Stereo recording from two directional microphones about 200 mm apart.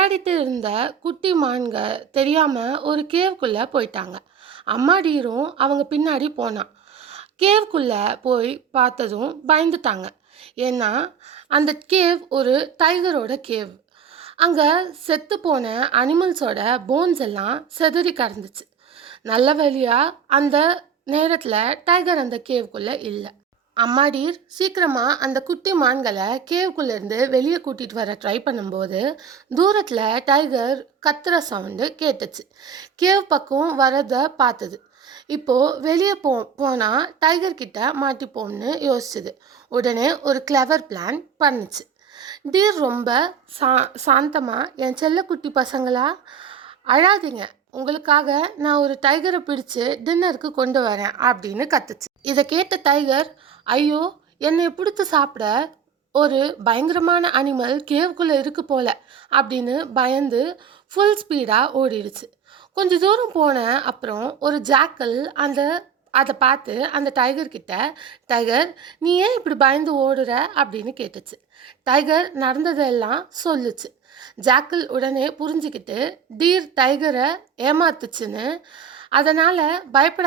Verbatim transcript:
விளையாடிட்டு இருந்த குட்டி மான்க தெரியாம ஒரு கேவ்க்குள்ள போயிட்டாங்க. அம்மா டீரும் அவங்க பின்னாடி போனான். கேவ்க்குள்ள போய் பார்த்ததும் பயந்துட்டாங்க. ஏன்னா அந்த கேவ் ஒரு டைகரோட கேவ். அங்கே செத்து போன அனிமல்ஸோட போன்ஸ் எல்லாம் செதறி கிடந்துச்சு. நல்ல வழியாக அந்த நேரத்தில் டைகர் அந்த கேவ்க்குள்ளே இல்லை. அம்மா டீர் சீக்கிரமாக அந்த குட்டி மான்களை கேவ்க்குள்ளேருந்து வெளியே கூட்டிகிட்டு வர ட்ரை பண்ணும்போது தூரத்தில் டைகர் கத்துற சவுண்டு கேட்டுச்சு. கேவ் பக்கம் வரதை பார்த்தது. இப்போது வெளியே போ போனால் டைகர்கிட்ட மாட்டிப்போம்னு யோசிச்சுது. உடனே ஒரு கிளவர் பிளான் பண்ணிச்சு. டீர் ரொம்ப சா சாந்தமாக என் செல்ல குட்டி பசங்களா அழாதீங்க, உங்களுக்காக நான் ஒரு டைகரை பிடிச்சு டின்னருக்கு கொண்டு வரேன் அப்படின்னு கத்துச்சு. இதை கேட்ட டைகர், ஐயோ என்னை பிடித்து சாப்பிட ஒரு பயங்கரமான அனிமல் கேவுக்குள்ளே இருக்கு போல அப்படின்னு பயந்து ஃபுல் ஸ்பீடாக ஓடிடுச்சு. கொஞ்சம் தூரம் போன அப்புறம் ஒரு ஜாக்கல் அந்த அதை பார்த்து அந்த டைகர்கிட்ட, டைகர் நீ ஏன் இப்படி பயந்து ஓடுற அப்படின்னு கேட்டுச்சு. டைகர் நடந்ததெல்லாம் சொல்லுச்சு. ஜாக்கல் உடனே புரிஞ்சுக்கிட்டு டீர் டைகரை ஏமாத்துச்சுன்னு, அதனால் பயப்பட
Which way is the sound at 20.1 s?
30° right (ahead or behind).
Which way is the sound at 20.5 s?
25° right (ahead or behind).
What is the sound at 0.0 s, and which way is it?
A woman's voice, 30° right (ahead or behind).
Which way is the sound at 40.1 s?
15° right (ahead or behind).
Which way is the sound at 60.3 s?
25° right (ahead or behind).